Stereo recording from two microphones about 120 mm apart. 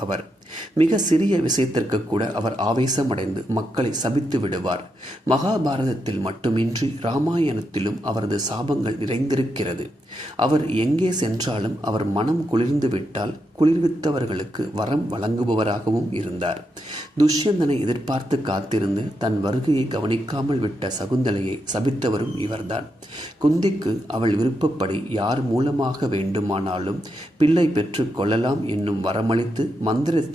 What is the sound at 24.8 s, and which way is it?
A man's voice, 50° right (ahead or behind).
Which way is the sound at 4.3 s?
35° right (ahead or behind).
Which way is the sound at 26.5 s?
50° right (ahead or behind).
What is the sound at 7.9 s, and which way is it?
Speech, 35° right (ahead or behind).